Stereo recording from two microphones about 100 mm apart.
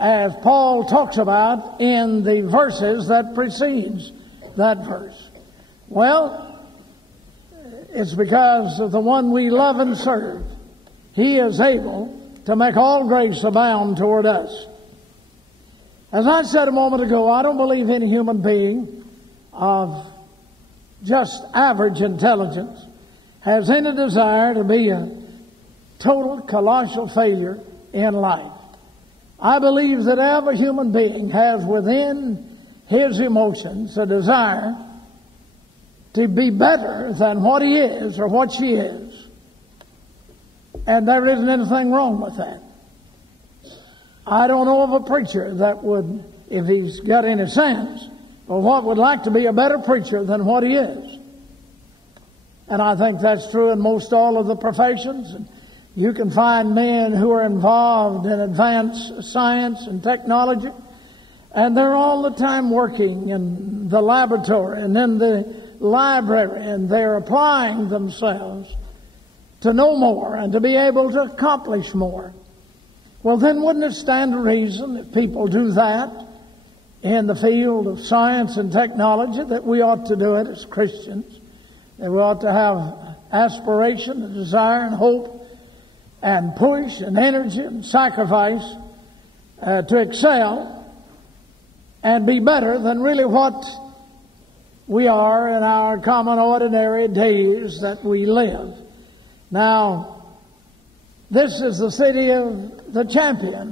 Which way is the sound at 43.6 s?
45° right (ahead or behind).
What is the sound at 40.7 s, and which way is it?
Speech, 45° right (ahead or behind).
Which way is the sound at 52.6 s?
50° right (ahead or behind).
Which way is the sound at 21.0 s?
45° right (ahead or behind).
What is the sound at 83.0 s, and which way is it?
Speech, 50° right (ahead or behind).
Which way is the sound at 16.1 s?
45° right (ahead or behind).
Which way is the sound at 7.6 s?
45° right (ahead or behind).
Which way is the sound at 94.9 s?
45° right (ahead or behind).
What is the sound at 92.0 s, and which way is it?
Speech, 50° right (ahead or behind).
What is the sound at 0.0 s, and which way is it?
A man's voice, 50° right (ahead or behind).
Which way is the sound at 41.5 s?
50° right (ahead or behind).